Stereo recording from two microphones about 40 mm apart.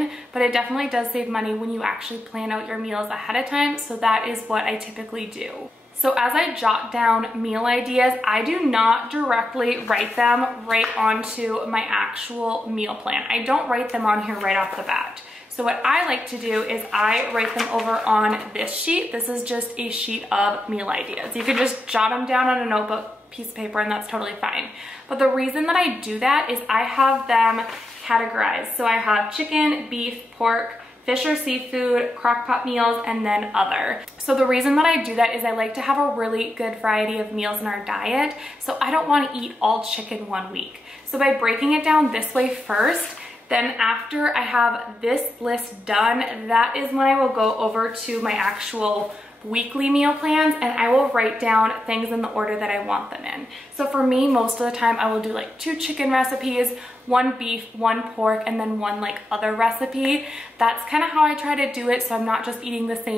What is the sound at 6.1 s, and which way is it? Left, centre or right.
Speech, centre.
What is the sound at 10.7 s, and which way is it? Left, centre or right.
Speech, centre.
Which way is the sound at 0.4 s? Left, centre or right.
Centre.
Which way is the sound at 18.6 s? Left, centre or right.
Right.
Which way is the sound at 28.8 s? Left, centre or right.
Right.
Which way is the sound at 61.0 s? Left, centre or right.
Centre.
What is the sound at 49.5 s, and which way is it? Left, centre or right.
Speech, right.